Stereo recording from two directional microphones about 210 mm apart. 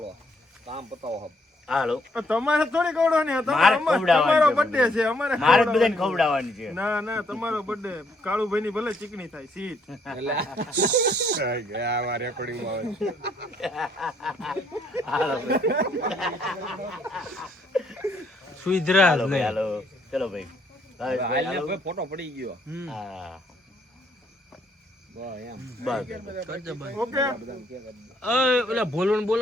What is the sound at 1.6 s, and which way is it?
A man's voice, centre (ahead or behind).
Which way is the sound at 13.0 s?
Centre (ahead or behind).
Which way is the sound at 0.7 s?
30° right (ahead or behind).